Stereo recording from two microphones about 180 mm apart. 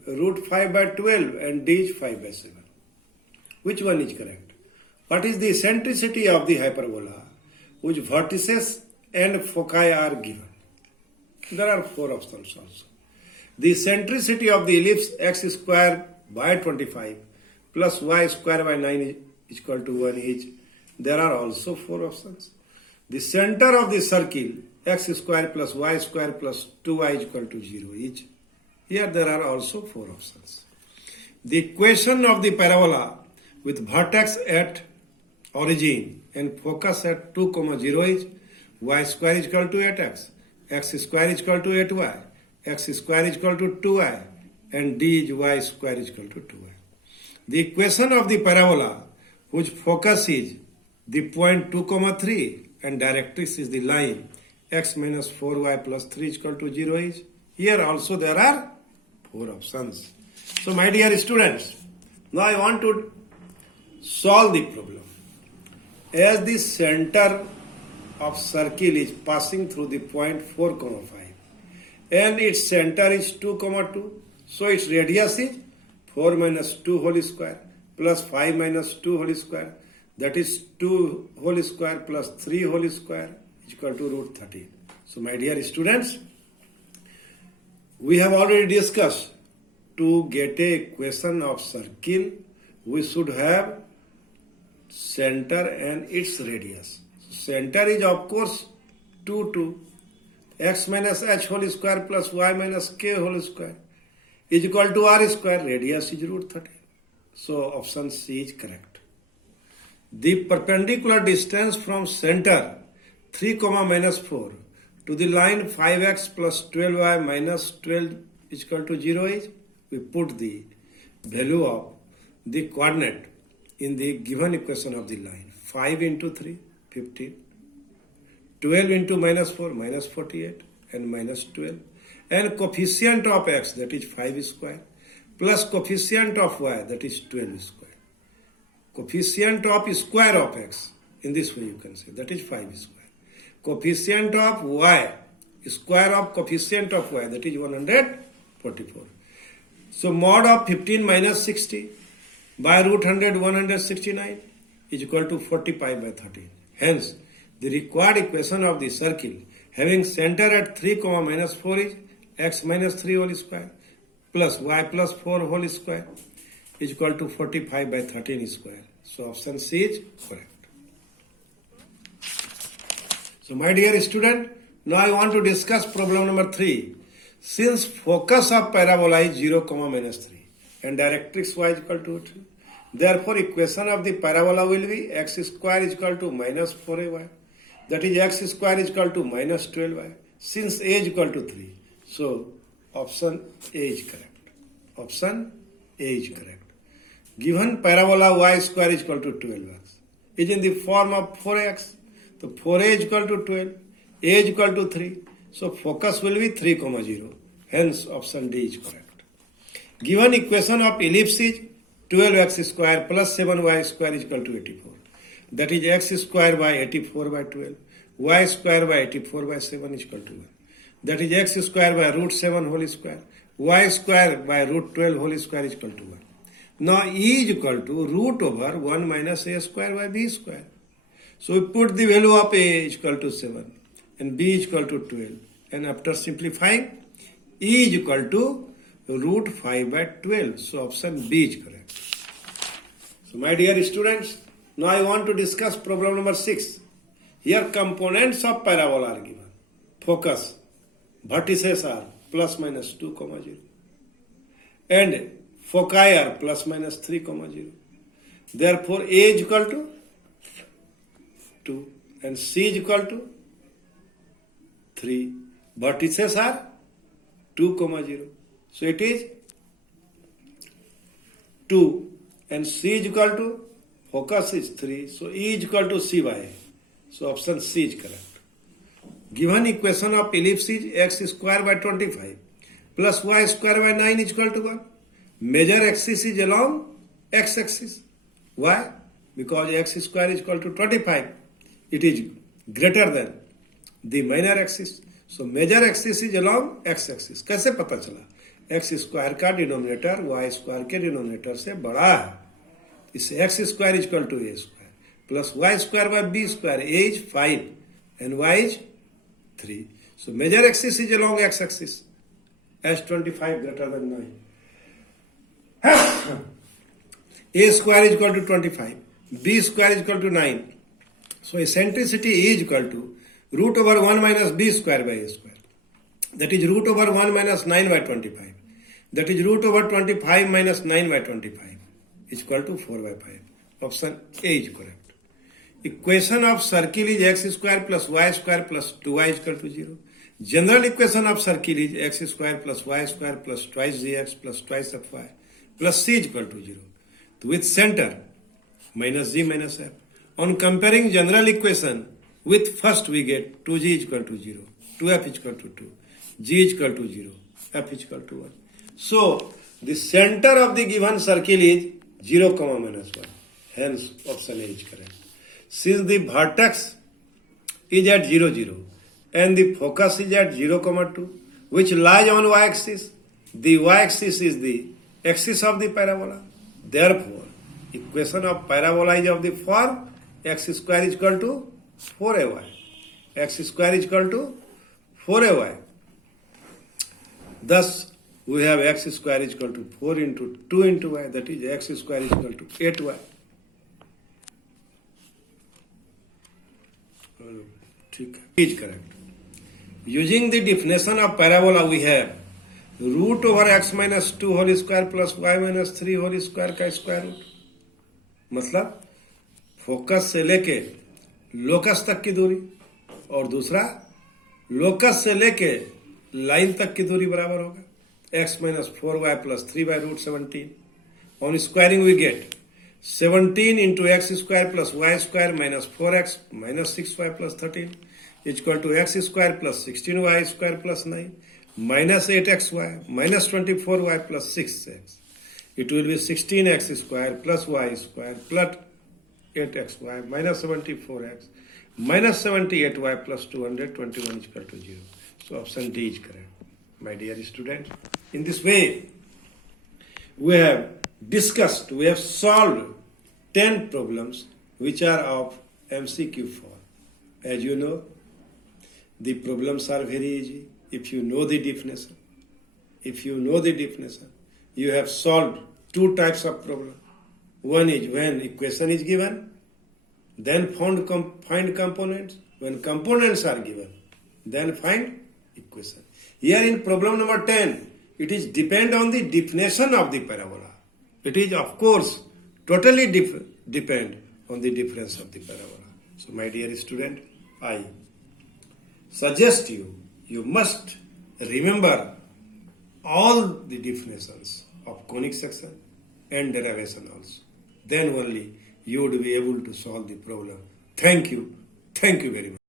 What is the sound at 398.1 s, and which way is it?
Speech, 55° left (ahead or behind).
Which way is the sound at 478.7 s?
60° left (ahead or behind).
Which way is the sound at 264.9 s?
60° left (ahead or behind).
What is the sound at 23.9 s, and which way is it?
A man's voice, 50° left (ahead or behind).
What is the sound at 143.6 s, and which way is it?
Speech, 65° left (ahead or behind).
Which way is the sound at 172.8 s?
45° left (ahead or behind).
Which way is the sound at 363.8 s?
45° left (ahead or behind).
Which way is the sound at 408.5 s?
60° left (ahead or behind).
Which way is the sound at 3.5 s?
55° left (ahead or behind).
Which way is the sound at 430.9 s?
60° left (ahead or behind).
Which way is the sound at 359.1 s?
65° left (ahead or behind).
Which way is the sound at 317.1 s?
70° left (ahead or behind).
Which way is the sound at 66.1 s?
55° left (ahead or behind).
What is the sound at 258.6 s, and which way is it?
A man's voice, 55° left (ahead or behind).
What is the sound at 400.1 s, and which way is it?
A man's voice, 60° left (ahead or behind).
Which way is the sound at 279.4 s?
60° left (ahead or behind).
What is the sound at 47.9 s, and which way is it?
A man's voice, 65° left (ahead or behind).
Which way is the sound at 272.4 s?
55° left (ahead or behind).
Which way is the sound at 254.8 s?
55° left (ahead or behind).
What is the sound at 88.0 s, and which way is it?
Speech, 55° left (ahead or behind).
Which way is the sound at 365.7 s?
45° left (ahead or behind).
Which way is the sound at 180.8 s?
50° left (ahead or behind).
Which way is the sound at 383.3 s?
50° left (ahead or behind).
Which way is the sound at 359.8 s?
45° left (ahead or behind).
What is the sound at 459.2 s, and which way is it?
Speech, 60° left (ahead or behind).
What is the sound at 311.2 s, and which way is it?
A man's voice, 70° left (ahead or behind).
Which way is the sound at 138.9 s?
70° left (ahead or behind).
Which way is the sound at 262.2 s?
55° left (ahead or behind).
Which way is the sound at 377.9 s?
45° left (ahead or behind).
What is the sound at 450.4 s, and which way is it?
Speech, 50° left (ahead or behind).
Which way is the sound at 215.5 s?
65° left (ahead or behind).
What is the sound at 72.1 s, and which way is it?
Speech, 60° left (ahead or behind).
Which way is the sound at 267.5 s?
60° left (ahead or behind).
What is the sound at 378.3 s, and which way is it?
A man's voice, 45° left (ahead or behind).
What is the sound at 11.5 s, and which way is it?
Speech, 55° left (ahead or behind).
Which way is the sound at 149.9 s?
65° left (ahead or behind).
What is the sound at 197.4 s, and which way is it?
A man's voice, 60° left (ahead or behind).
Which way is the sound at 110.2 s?
60° left (ahead or behind).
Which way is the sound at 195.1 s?
60° left (ahead or behind).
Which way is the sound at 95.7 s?
50° left (ahead or behind).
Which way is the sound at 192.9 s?
60° left (ahead or behind).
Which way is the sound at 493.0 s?
60° left (ahead or behind).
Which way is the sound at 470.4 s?
55° left (ahead or behind).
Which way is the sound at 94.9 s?
60° left (ahead or behind).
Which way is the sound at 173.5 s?
55° left (ahead or behind).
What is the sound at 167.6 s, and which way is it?
Speech, 65° left (ahead or behind).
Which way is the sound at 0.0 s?
50° left (ahead or behind).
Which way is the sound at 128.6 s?
65° left (ahead or behind).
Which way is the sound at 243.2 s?
45° left (ahead or behind).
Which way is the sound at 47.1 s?
65° left (ahead or behind).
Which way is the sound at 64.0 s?
55° left (ahead or behind).